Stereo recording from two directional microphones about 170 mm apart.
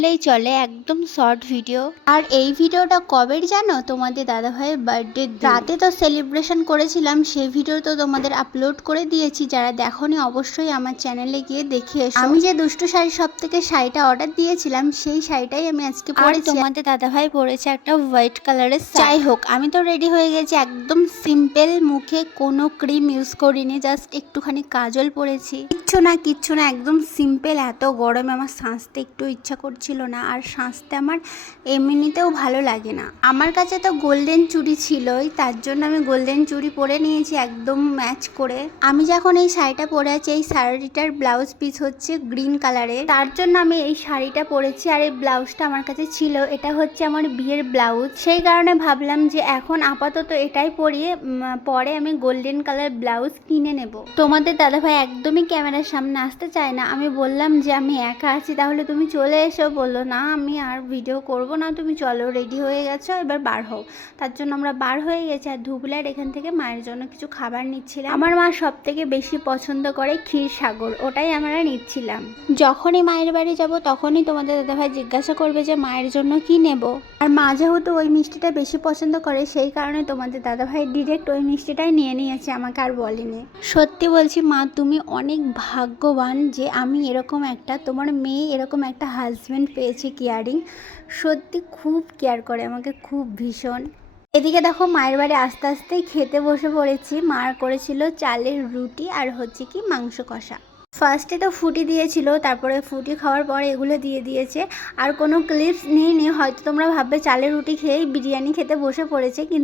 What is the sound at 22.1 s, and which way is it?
Speech, 30° left (ahead or behind).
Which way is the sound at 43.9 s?
15° left (ahead or behind).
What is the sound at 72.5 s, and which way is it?
A woman's voice, 30° left (ahead or behind).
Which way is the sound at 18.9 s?
35° left (ahead or behind).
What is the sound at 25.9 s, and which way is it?
A woman's voice, 20° left (ahead or behind).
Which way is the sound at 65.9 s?
15° left (ahead or behind).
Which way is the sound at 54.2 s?
25° left (ahead or behind).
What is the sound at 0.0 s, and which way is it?
A woman's voice, 45° left (ahead or behind).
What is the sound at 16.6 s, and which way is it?
A woman's voice, 50° left (ahead or behind).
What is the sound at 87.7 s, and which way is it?
A woman's voice, 15° left (ahead or behind).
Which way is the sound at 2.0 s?
25° left (ahead or behind).